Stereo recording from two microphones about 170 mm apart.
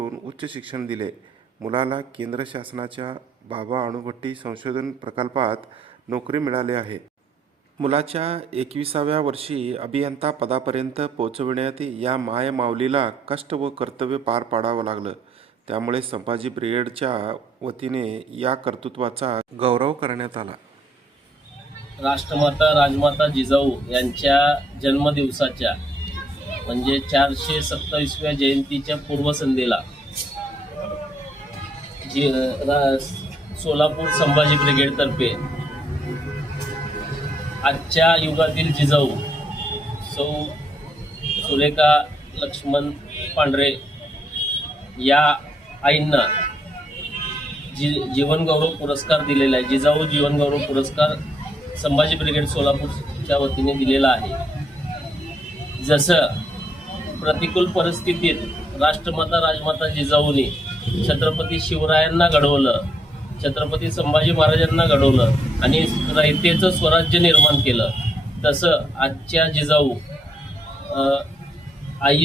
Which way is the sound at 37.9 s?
5° left (ahead or behind).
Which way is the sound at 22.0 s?
Centre (ahead or behind).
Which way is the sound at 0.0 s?
30° right (ahead or behind).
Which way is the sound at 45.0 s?
5° left (ahead or behind).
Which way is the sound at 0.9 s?
30° right (ahead or behind).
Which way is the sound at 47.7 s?
5° left (ahead or behind).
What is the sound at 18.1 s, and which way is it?
Speech, 35° right (ahead or behind).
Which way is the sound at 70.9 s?
5° left (ahead or behind).